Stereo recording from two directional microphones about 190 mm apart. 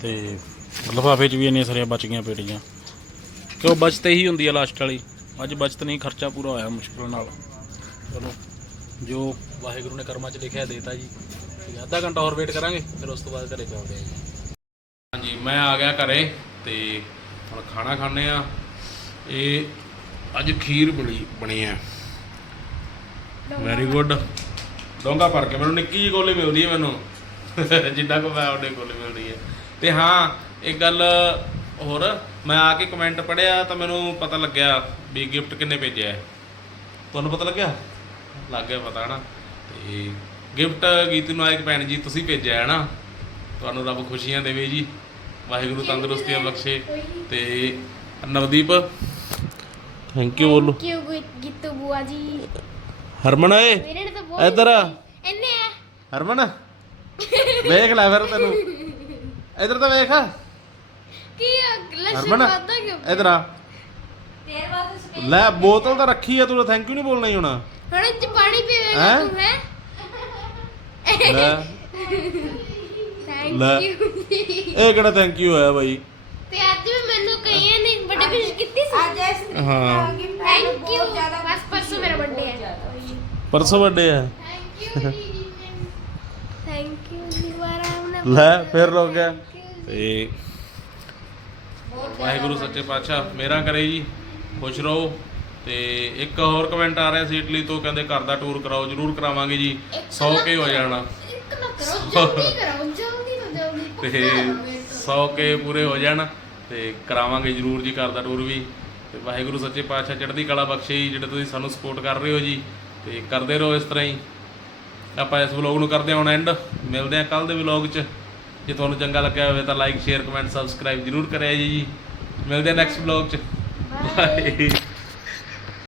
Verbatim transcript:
ਤੇ ਲਿਫਾਫੇ 'ਚ ਵੀ ਇੰਨੀਆਂ ਸਾਰੀਆਂ ਬਚ ਗਈਆਂ ਪੇਟੀਆਂ, ਕਿਉਂ ਬਚਤ ਹੀ ਹੁੰਦੀ ਆ ਲਾਸਟ ਵਾਲੀ। ਅੱਜ ਬਚਤ ਨਹੀਂ, ਖਰਚਾ ਪੂਰਾ ਹੋਇਆ ਮੁਸ਼ਕਿਲ ਨਾਲ। ਚਲੋ ਜੋ ਵਾਹਿਗੁਰੂ ਨੇ ਕਰਮਾਂ 'ਚ ਲਿਖਿਆ ਦੇਤਾ ਜੀ। ਅੱਧਾ ਘੰਟਾ ਹੋਰ ਵੇਟ ਕਰਾਂਗੇ, ਫਿਰ ਉਸ ਤੋਂ ਬਾਅਦ ਘਰੇ ਚੱਲਦੇ ਹਾਂ ਜੀ। ਹਾਂਜੀ ਮੈਂ ਆ ਗਿਆ ਘਰੇ ਤੇ ਹੁਣ ਖਾਣਾ ਖਾਂਦੇ ਆ। ਇਹ ਅੱਜ ਖੀਰ ਬਣੀ ਬਣੀ ਹੈ, ਵੈਰੀ ਗੁੱਡ। ਡੋਂਗਾ ਭਰ ਕੇ ਮੈਨੂੰ ਨਿੱਕੀ ਜਿਹੀ ਕੋਲੀ ਮਿਲਦੀ ਹੈ, ਮੈਨੂੰ ਜਿੱਦਾਂ ਕੋ ਮੈਂ ਉਹਦੇ ਕੋਲੀ ਮਿਲਦੀ ਹੈ। ਅਤੇ ਹਾਂ ਇੱਕ ਗੱਲ ਹੋਰ, ਮੈਂ ਆ ਕੇ ਕਮੈਂਟ ਪੜ੍ਹਿਆ ਤਾਂ ਮੈਨੂੰ ਪਤਾ ਲੱਗਿਆ ਵੀ ਗਿਫਟ ਕਿੰਨੇ ਭੇਜਿਆ। ਤੁਹਾਨੂੰ ਪਤਾ ਲੱਗਿਆ? ਲੱਗ ਗਿਆ ਪਤਾ ਹੈ ਨਾ। ਅਤੇ ਗਿਫਟ ਗੀਤੂ ਨਾਇਕ ਭੈਣ ਜੀ ਤੁਸੀਂ ਭੇਜਿਆ ਹੈ ਨਾ, ਤੁਹਾਨੂੰ ਰੱਬ ਖੁਸ਼ੀਆਂ ਦੇਵੇ ਜੀ, ਵਾਹਿਗੁਰੂ ਤੰਦਰੁਸਤੀਆਂ ਬਖਸ਼ੇ। ਅਤੇ ਨਵਦੀਪ ਥੈਂਕ ਯੂ ਬੋਲੋ। ਗੀਤੂ ਬੂਆ ਜੀ। ਹਰਮਨ ਏ ਇੱਧਰ ਹਰਮਨ ਵੇਖ ਲੈ ਫਿਰ, ਤੈਨੂੰ ਇੱਧਰ ਤਾਂ ਵੇਖ। ਹਰਮਨ ਇੱਧਰ ਆ ਲੈ, ਬੋਤਲ ਤਾਂ ਰੱਖੀ ਆ, ਤੂੰ ਥੈਂਕ ਯੂ ਨਹੀਂ ਬੋਲਣਾ ਹੀ ਹੋਣਾ। ਹੁਣ ਇਹ ਚ ਪਾਣੀ ਪੀਵੇਂਗਾ ਤੂੰ ਹੈ ਲੈ। Thank you. ਇਹ ਕਿਹੜਾ ਥੈਂਕ ਯੂ ਹੋਇਆ ਬਾਈ? ਤੇ ਅੱਜ ਵੀ ਮੈਨੂੰ ਕਹੀਆਂ ਨੇ ਬੜੀ ਖੁਸ਼ੀ ਕੀਤੀ ਸੀ ਅੱਜ। ਹਾਂ ਥੈਂਕ ਯੂ। ਬਸ ਪਰਸੋਂ ਮੇਰਾ ਬਰਥਡੇ ਹੈ, ਪਰਸੋਂ ਬਰਥਡੇ ਹੈ। ਥੈਂਕ ਯੂ ਥੈਂਕ ਯੂ ਲੈ ਫਿਰ ਰੁਕ ਗਿਆ। ਤੇ ਵਾਹਿਗੁਰੂ ਸੱਚੇ ਪਾਤਸ਼ਾਹ ਮੇਰਾ ਕਰੇ ਜੀ, ਖੁਸ਼ ਰਹੋ। ਤੇ ਇੱਕ ਹੋਰ ਕਮੈਂਟ ਆ ਰਿਹਾ ਸੀ ਇਟਲੀ ਤੋਂ, ਕਹਿੰਦੇ ਘਰ ਦਾ ਟੂਰ ਕਰਾਓ। ਜ਼ਰੂਰ ਕਰਾਵਾਂਗੇ ਜੀ, ਸੌ ਕੇ ਹੋ ਜਾਣਾ ਤੇ ਸੌ ਕੇ ਪੂਰੇ ਹੋ ਜਾਣ ਤੇ ਕਰਾਵਾਂਗੇ ਜ਼ਰੂਰ ਜੀ ਘਰ ਦਾ ਟੂਰ ਵੀ। ਤੇ ਵਾਹਿਗੁਰੂ ਸੱਚੇ ਪਾਤਸ਼ਾਹ ਚੜ੍ਹਦੀ ਕਲਾ ਬਖਸ਼ੇ ਜੀ, ਜਿਹੜੇ ਤੁਸੀਂ ਸਾਨੂੰ ਸਪੋਰਟ ਕਰ ਰਹੇ ਹੋ ਜੀ, ਤੇ ਕਰਦੇ ਰਹੋ ਇਸ ਤਰ੍ਹਾਂ ਹੀ। ਆਪਾਂ ਇਸ ਵਲੋਗ ਨੂੰ ਕਰਦੇ ਹਾਂ ਹੁਣ ਐਂਡ, ਮਿਲਦੇ ਹਾਂ ਕੱਲ੍ਹ ਦੇ ਵਲੋਗ 'ਚ। ਜੇ ਤੁਹਾਨੂੰ ਚੰਗਾ ਲੱਗਿਆ ਹੋਵੇ ਤਾਂ ਲਾਈਕ ਸ਼ੇਅਰ ਕਮੈਂਟ ਸਬਸਕ੍ਰਾਈਬ ਜ਼ਰੂਰ ਕਰਿਆ ਜੀ। ਮਿਲਦੇ ਹਾਂ ਨੈਕਸਟ ਵਲੋਗ 'ਚ, ਬਾਏ।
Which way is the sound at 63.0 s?
25° right (ahead or behind).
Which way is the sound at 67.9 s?
50° left (ahead or behind).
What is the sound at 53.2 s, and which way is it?
Speech, 40° right (ahead or behind).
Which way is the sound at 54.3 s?
35° right (ahead or behind).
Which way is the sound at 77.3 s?
60° left (ahead or behind).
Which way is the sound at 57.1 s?
60° left (ahead or behind).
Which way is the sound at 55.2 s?
60° left (ahead or behind).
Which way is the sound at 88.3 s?
25° right (ahead or behind).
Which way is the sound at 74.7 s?
30° right (ahead or behind).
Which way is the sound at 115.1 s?
Centre (ahead or behind).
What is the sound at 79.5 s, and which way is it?
A woman's voice, 45° right (ahead or behind).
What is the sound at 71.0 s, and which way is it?
A woman's voice, 50° left (ahead or behind).